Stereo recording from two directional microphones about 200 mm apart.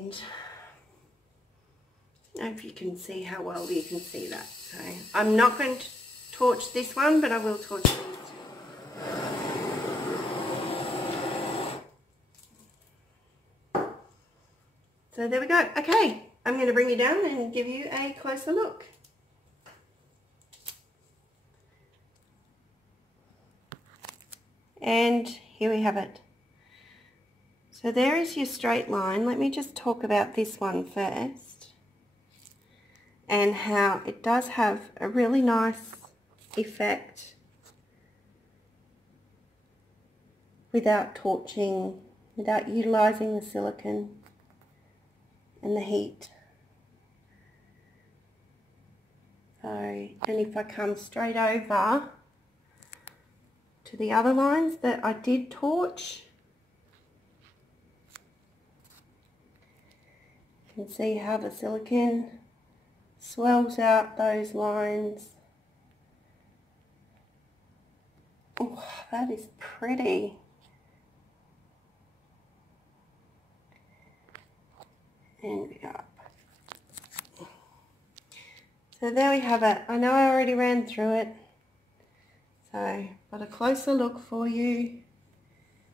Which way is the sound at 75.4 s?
Centre (ahead or behind).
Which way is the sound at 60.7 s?
Centre (ahead or behind).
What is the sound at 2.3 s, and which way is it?
Speech, centre (ahead or behind).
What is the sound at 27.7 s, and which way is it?
Speech, centre (ahead or behind).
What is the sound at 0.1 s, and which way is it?
Speech, 25° left (ahead or behind).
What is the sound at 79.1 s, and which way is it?
Speech, 5° left (ahead or behind).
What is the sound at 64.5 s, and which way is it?
Speech, centre (ahead or behind).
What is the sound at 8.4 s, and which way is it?
Train, 20° left (ahead or behind).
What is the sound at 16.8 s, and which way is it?
A woman's voice, 20° right (ahead or behind).